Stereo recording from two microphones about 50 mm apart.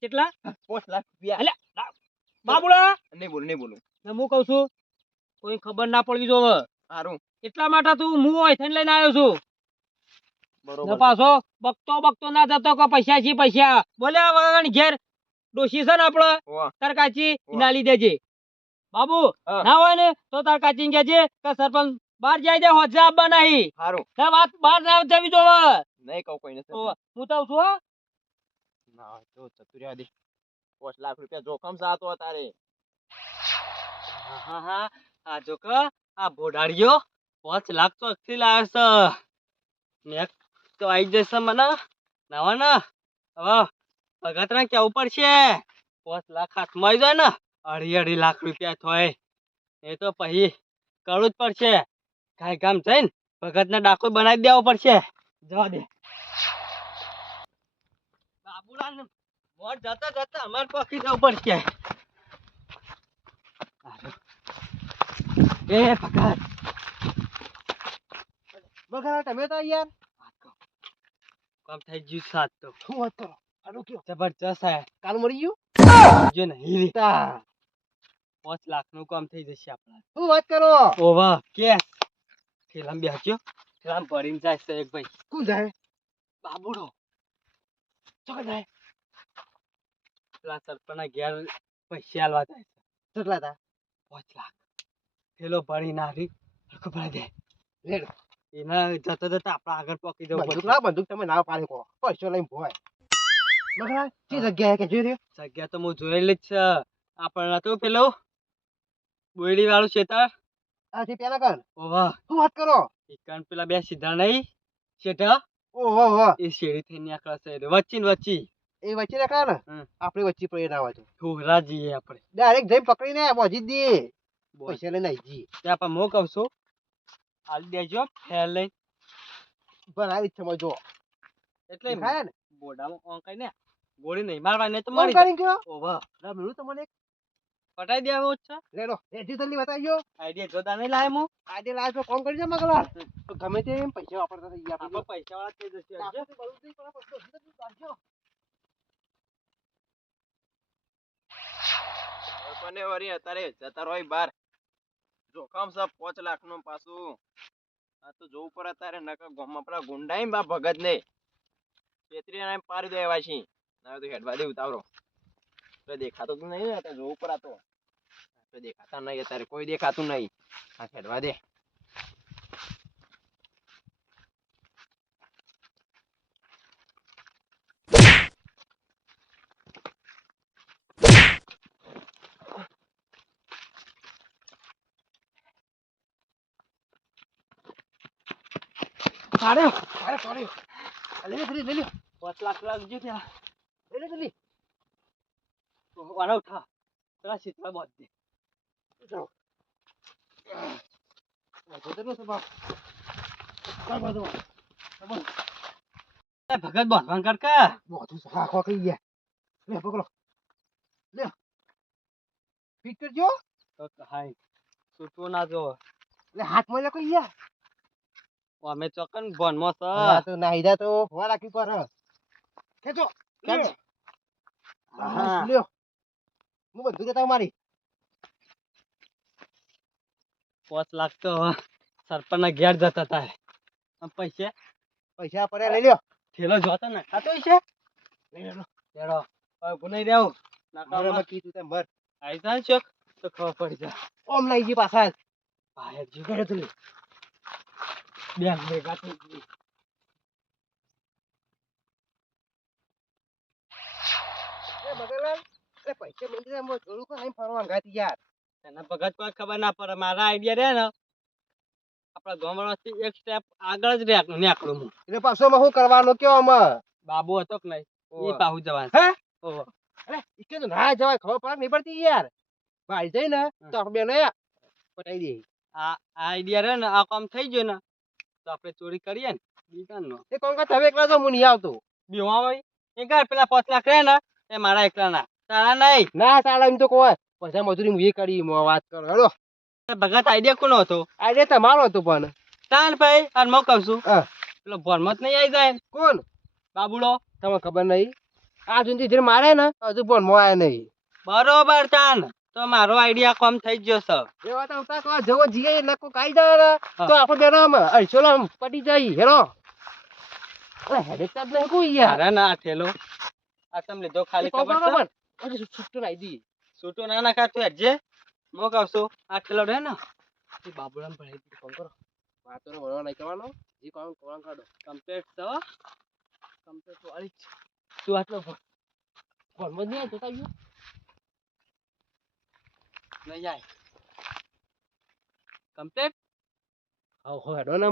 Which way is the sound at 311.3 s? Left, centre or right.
Centre.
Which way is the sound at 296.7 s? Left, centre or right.
Centre.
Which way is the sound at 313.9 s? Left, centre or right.
Centre.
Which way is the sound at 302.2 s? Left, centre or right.
Right.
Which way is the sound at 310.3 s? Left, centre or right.
Right.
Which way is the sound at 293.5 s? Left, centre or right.
Centre.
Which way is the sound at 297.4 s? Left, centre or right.
Left.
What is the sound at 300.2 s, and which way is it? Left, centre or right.
Speech, left.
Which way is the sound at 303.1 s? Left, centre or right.
Centre.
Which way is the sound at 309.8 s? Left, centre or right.
Right.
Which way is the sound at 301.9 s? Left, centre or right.
Right.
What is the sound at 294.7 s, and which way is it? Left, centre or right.
Speech, centre.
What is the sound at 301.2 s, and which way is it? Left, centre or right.
Speech, centre.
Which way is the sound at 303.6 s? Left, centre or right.
Centre.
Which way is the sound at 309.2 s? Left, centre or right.
Left.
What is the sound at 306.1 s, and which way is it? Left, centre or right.
Speech, left.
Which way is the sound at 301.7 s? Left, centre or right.
Right.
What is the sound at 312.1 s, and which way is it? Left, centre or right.
Speech, centre.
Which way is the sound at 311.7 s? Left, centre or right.
Left.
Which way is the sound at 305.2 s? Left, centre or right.
Left.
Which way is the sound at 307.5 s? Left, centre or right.
Left.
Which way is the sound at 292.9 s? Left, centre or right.
Right.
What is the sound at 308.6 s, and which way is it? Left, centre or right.
A man's voice, left.